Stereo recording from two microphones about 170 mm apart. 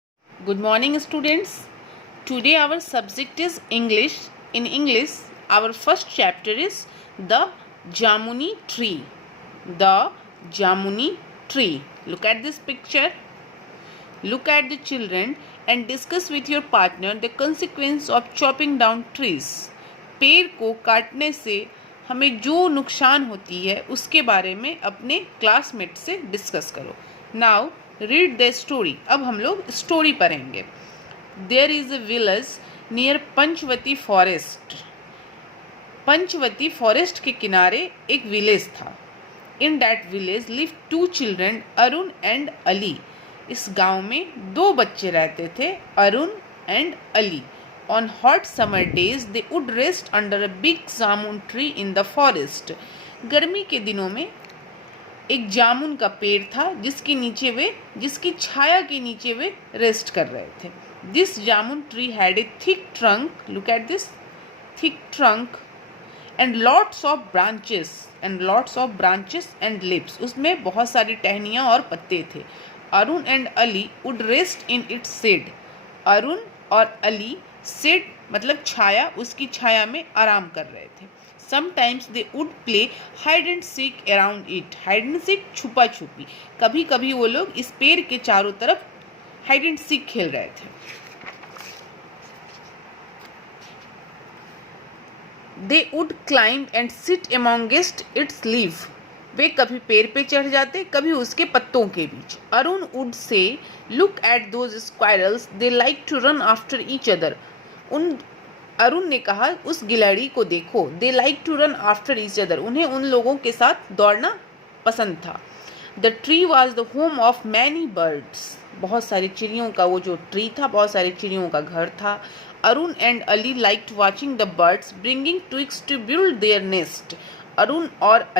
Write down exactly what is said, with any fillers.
Good morning, students. Today our subject is English. In English, our first chapter is the Jamuni tree. The Jamuni tree. Look at this picture. Look at the children and discuss with your partner the consequence of chopping down trees. पेड़ को काटने से हमें जो नुकसान होती है उसके बारे में अपने क्लासमेट से डिस्कस करो. Now read the story. अब हम लोग स्टोरी पढ़ेंगे. There is a village near Panchavati forest. Panchavati forest के किनारे एक विलेज था. In that village live to children, Arun and Ali. इस गांव में दो बच्चे रहते थे, Arun and Ali. On hot summer days, they would rest under a big jamun tree in the forest. गर्मी के दिनों में एक जामुन का पेड़ था जिसके नीचे वे जिसकी छाया के नीचे वे रेस्ट कर रहे थे. This jamun tree had a thick trunk. Look at this thick trunk and lots of branches and lots of branches and leaves. उसमें बहुत सारी टहनियाँ और पत्ते थे. Arun and Ali would rest in its shade. Arun और अली सेड मतलब छाया, उसकी छाया में आराम कर रहे थे. Sometimes they would play hide and seek around it. Hide and seek छुपा छुपी. कभी कभी वो लोग इस पेड़ के चारों तरफ हाइड एंड सीक खेल रहे थे. They would climb and sit अमॉन्गेस्ट it's leave. वे कभी पेड़ पे चढ़ जाते, कभी उसके पत्तों के बीच. Arun would say look at those squirrels, they like to run after each other. उन अरुण ने कहा, उस गिलहरी को देखो. They like to run after each other. उन्हें उन लोगों के साथ दौड़ना पसंद था. The tree was the home of many birds. बहुत सारी चिड़ियों का वो जो ट्री था, बहुत सारी चिड़ियों का घर था. Arun and Ali liked watching the birds bringing twigs to build their nest. Arun और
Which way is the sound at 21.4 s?
35° left (ahead or behind).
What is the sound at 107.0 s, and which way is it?
A woman's voice, 20° left (ahead or behind).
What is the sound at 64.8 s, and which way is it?
A woman's voice, 30° left (ahead or behind).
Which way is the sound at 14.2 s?
30° left (ahead or behind).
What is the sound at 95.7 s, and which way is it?
A woman's voice, 15° left (ahead or behind).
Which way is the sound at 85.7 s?
35° left (ahead or behind).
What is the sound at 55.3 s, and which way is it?
A woman's voice, 30° left (ahead or behind).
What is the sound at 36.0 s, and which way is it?
Speech, 30° left (ahead or behind).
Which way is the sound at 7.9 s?
30° left (ahead or behind).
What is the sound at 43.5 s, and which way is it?
A woman's voice, 35° left (ahead or behind).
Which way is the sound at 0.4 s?
30° left (ahead or behind).